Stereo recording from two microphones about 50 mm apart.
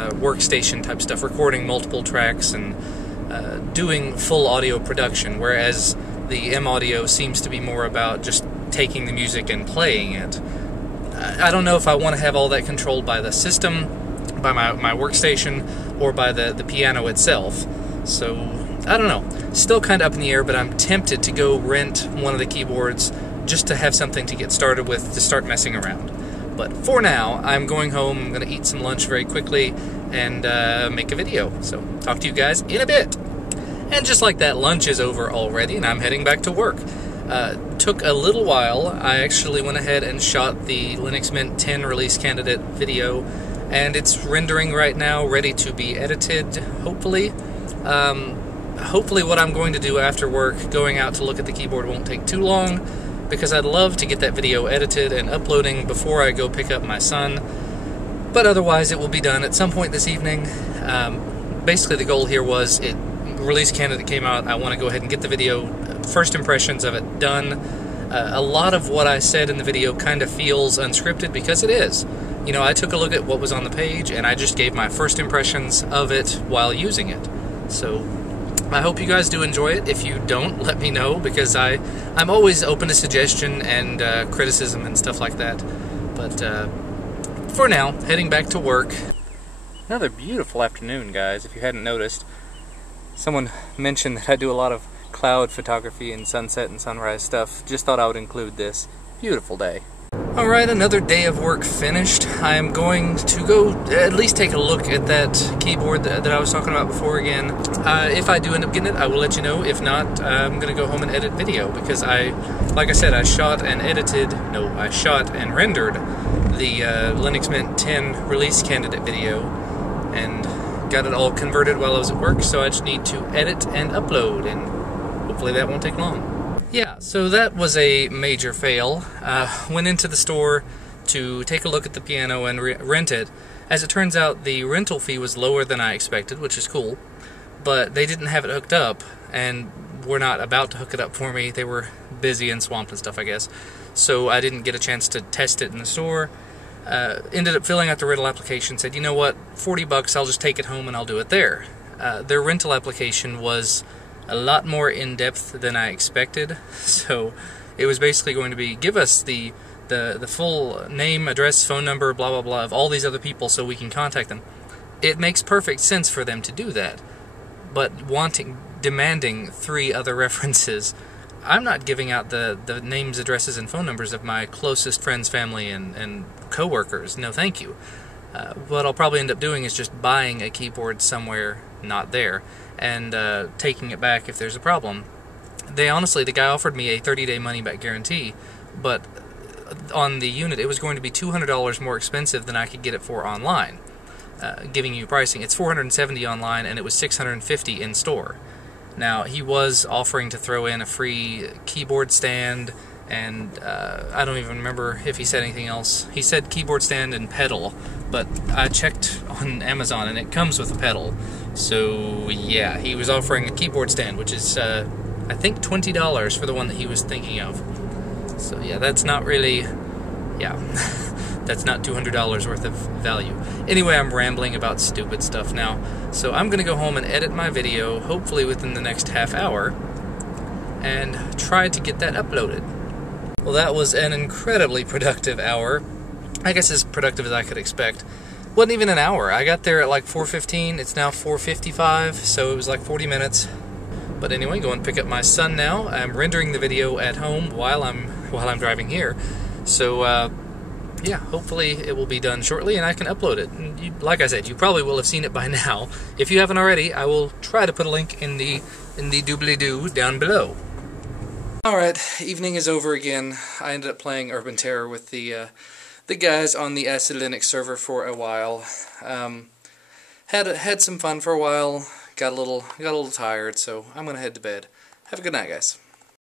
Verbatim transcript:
workstation type stuff, recording multiple tracks and uh, doing full audio production, whereas the M-Audio seems to be more about just taking the music and playing it. I don't know if I want to have all that controlled by the system, by my, my workstation, or by the, the piano itself. So, I don't know. Still kind of up in the air, but I'm tempted to go rent one of the keyboards just to have something to get started with, to start messing around. But for now, I'm going home, I'm going to eat some lunch very quickly, and uh, make a video. So, talk to you guys in a bit. And just like that, lunch is over already, and I'm heading back to work. Uh, took a little while. I actually went ahead and shot the Linux Mint ten release candidate video, and it's rendering right now, ready to be edited, hopefully. Um, hopefully what I'm going to do after work, going out to look at the keyboard, won't take too long, because I'd love to get that video edited and uploading before I go pick up my son. But otherwise, it will be done at some point this evening. Um, basically, the goal here was, it release candidate came out, I want to go ahead and get the video, first impressions of it done. Uh, a lot of what I said in the video kind of feels unscripted, because it is. You know, I took a look at what was on the page, and I just gave my first impressions of it while using it. So, I hope you guys do enjoy it. If you don't, let me know, because I, I'm always open to suggestion and uh, criticism and stuff like that. But uh, for now, heading back to work. Another beautiful afternoon, guys, if you hadn't noticed. Someone mentioned that I do a lot of cloud photography and sunset and sunrise stuff. Just thought I would include this. Beautiful day. Alright, another day of work finished. I am going to go at least take a look at that keyboard that, that I was talking about before again. Uh, if I do end up getting it, I will let you know. If not, uh, I'm going to go home and edit video, because I, like I said, I shot and edited, no, I shot and rendered the uh, Linux Mint ten release candidate video, and got it all converted while I was at work, so I just need to edit and upload, and hopefully that won't take long. Yeah, so that was a major fail. Uh, went into the store to take a look at the piano and re rent it. As it turns out, the rental fee was lower than I expected, which is cool, but they didn't have it hooked up, and were not about to hook it up for me. They were busy and swamped and stuff, I guess, so I didn't get a chance to test it in the store. Uh, ended up filling out the rental application, said, you know what, forty bucks, I'll just take it home and I'll do it there. Uh, their rental application was a lot more in-depth than I expected, so it was basically going to be, give us the, the, the full name, address, phone number, blah blah blah, of all these other people so we can contact them. It makes perfect sense for them to do that, but wanting, demanding three other references, I'm not giving out the, the names, addresses, and phone numbers of my closest friends, family, and, and co-workers. No thank you. Uh, what I'll probably end up doing is just buying a keyboard somewhere not there, and uh, taking it back if there's a problem. They honestly, the guy offered me a thirty day money-back guarantee, but on the unit it was going to be two hundred dollars more expensive than I could get it for online. Uh, giving you pricing, it's four hundred seventy dollars online, and it was six hundred fifty dollars in store. Now, he was offering to throw in a free keyboard stand, and uh, I don't even remember if he said anything else. He said keyboard stand and pedal, but I checked on Amazon and it comes with a pedal. So, yeah, he was offering a keyboard stand, which is, uh, I think, twenty dollars for the one that he was thinking of. So, yeah, that's not really, yeah, that's not two hundred dollars worth of value. Anyway, I'm rambling about stupid stuff now. So I'm going to go home and edit my video, hopefully within the next half hour, and try to get that uploaded. Well, that was an incredibly productive hour. I guess as productive as I could expect. Wasn't even an hour. I got there at like four fifteen. It's now four fifty-five, so it was like forty minutes. But anyway, going to pick up my son now. I'm rendering the video at home while I'm while I'm driving here. So uh, yeah, hopefully it will be done shortly and I can upload it. And you, like I said, you probably will have seen it by now. If you haven't already, I will try to put a link in the in the doobly-doo down below. Alright, evening is over again. I ended up playing Urban Terror with the uh, the guys on the Acid Linux server for a while. Um, had had some fun for a while. Got a little got a little tired, so I'm gonna head to bed. Have a good night, guys.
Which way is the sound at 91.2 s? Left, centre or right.
Centre.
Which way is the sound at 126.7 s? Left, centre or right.
Centre.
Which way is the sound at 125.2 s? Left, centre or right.
Centre.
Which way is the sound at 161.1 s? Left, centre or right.
Centre.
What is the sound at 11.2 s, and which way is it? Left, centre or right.
Speech, centre.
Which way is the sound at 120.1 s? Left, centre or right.
Centre.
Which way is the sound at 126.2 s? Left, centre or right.
Centre.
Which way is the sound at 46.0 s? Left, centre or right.
Centre.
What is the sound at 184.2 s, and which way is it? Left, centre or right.
Speech, centre.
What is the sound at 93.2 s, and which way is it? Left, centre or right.
Speech, centre.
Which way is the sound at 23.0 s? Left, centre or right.
Centre.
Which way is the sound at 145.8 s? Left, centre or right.
Centre.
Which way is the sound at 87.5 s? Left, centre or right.
Centre.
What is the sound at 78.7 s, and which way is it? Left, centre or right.
Speech, centre.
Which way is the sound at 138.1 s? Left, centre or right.
Centre.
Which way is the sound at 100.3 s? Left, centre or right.
Centre.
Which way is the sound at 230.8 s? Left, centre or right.
Centre.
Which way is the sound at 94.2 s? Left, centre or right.
Centre.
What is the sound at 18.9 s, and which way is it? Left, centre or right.
Speech, centre.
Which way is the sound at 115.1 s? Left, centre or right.
Centre.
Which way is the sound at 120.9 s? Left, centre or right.
Centre.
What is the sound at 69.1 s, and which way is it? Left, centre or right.
Speech, centre.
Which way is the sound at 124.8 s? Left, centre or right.
Centre.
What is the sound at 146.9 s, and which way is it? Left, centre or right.
Speech, centre.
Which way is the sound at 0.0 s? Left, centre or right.
Centre.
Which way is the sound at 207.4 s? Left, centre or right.
Centre.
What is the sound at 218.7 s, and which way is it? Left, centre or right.
Speech, centre.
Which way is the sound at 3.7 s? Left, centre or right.
Centre.